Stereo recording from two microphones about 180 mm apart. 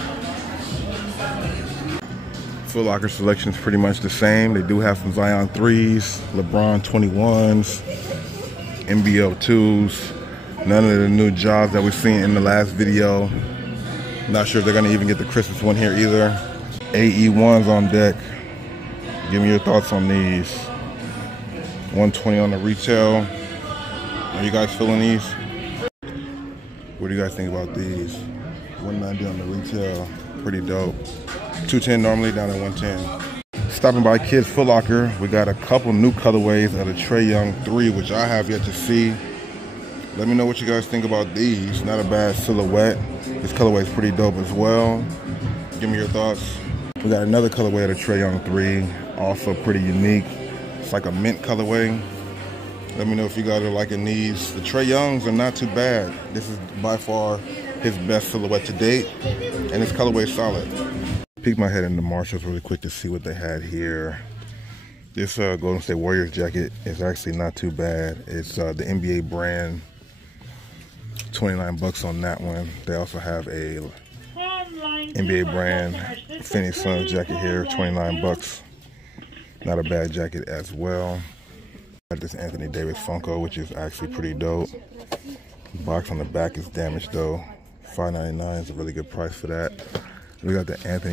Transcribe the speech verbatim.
Foot Locker selection is pretty much the same. They do have some Zion threes, LeBron twenty-ones, N B L twos. None of the new jobs that we've seen in the last video. Not sure if they're going to even get the Christmas one here either. A E ones on deck. Give me your thoughts on these. one twenty on the retail. Are you guys feeling these? What do you guys think about these? one ninety on the retail. Pretty dope. two ten normally, down at one ten. Stopping by Kids Foot Locker, we got a couple new colorways of the Trae Young three, which I have yet to see. Let me know what you guys think about these. Not a bad silhouette. This colorway is pretty dope as well. Give me your thoughts. We got another colorway of the Trae Young three, also pretty unique. It's like a mint colorway. Let me know if you guys are liking these. The Trae Youngs are not too bad. This is by far his best silhouette to date, and this colorway is solid. Peek my head into Marshalls really quick to see what they had here. This uh, Golden State Warriors jacket is actually not too bad. It's uh, the N B A brand. twenty-nine bucks on that one. They also have a N B A brand Phoenix Suns jacket here, twenty-nine bucks. Not a bad jacket as well. Got this Anthony Davis Funko, which is actually pretty dope. The box on the back is damaged though. five ninety-nine is a really good price for that. We got the Anthony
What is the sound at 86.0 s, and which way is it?
Speech, 10° left (ahead or behind).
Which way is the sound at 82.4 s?
10° left (ahead or behind).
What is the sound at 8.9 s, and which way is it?
A man's voice, 5° left (ahead or behind).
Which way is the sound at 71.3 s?
25° left (ahead or behind).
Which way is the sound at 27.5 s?
25° left (ahead or behind).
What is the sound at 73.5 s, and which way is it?
Speech, 20° left (ahead or behind).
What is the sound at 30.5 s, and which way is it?
Speech, 20° left (ahead or behind).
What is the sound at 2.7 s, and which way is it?
A man's voice, 5° left (ahead or behind).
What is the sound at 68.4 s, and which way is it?
Speech, 20° left (ahead or behind).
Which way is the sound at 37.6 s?
Centre (ahead or behind).